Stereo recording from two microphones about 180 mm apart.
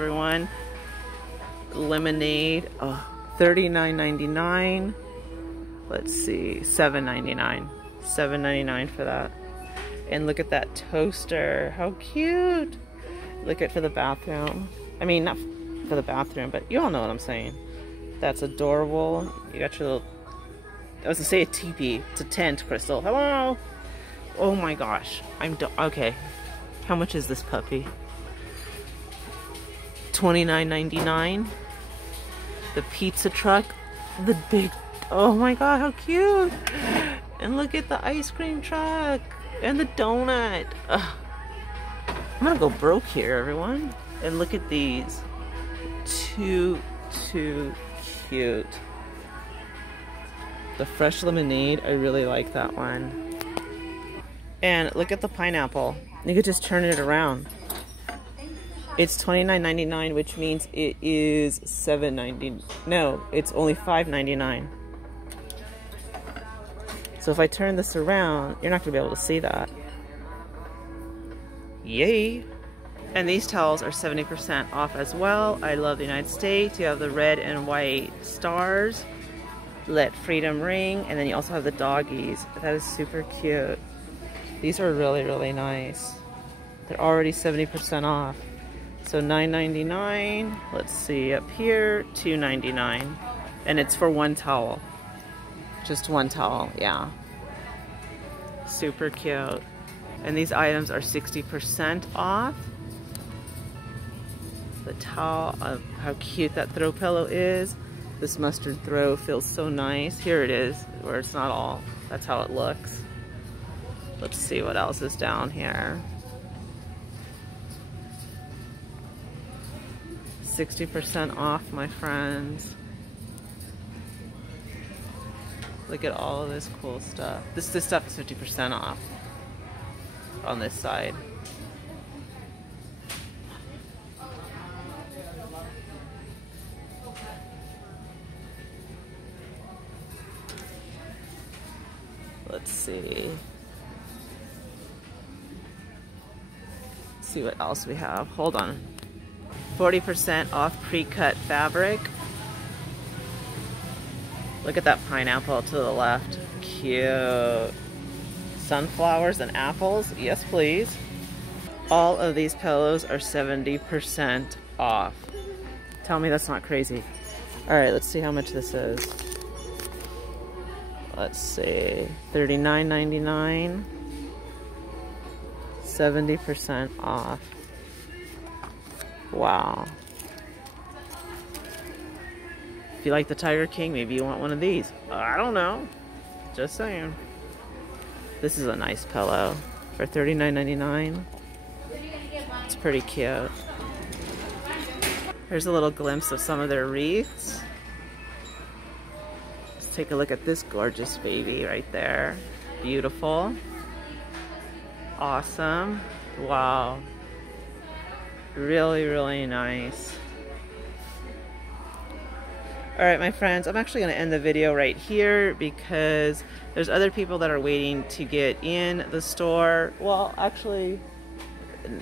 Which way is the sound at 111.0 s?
10° right (ahead or behind).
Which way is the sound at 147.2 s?
30° right (ahead or behind).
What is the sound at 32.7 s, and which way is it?
Speech, 5° right (ahead or behind).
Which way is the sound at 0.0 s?
5° left (ahead or behind).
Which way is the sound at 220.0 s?
15° left (ahead or behind).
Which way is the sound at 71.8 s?
Centre (ahead or behind).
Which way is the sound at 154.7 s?
5° right (ahead or behind).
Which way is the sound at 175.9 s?
20° right (ahead or behind).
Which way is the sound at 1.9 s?
Centre (ahead or behind).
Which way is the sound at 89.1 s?
5° right (ahead or behind).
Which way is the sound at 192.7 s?
Centre (ahead or behind).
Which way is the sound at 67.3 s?
15° right (ahead or behind).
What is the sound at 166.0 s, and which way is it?
Speech, 15° right (ahead or behind).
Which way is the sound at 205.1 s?
5° right (ahead or behind).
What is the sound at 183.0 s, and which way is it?
Speech, centre (ahead or behind).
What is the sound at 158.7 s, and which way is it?
Speech, centre (ahead or behind).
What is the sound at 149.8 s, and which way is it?
Speech, 5° right (ahead or behind).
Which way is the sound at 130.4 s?
5° right (ahead or behind).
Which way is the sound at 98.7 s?
5° right (ahead or behind).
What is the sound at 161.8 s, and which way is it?
Speech, centre (ahead or behind).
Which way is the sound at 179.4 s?
10° right (ahead or behind).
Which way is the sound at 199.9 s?
15° right (ahead or behind).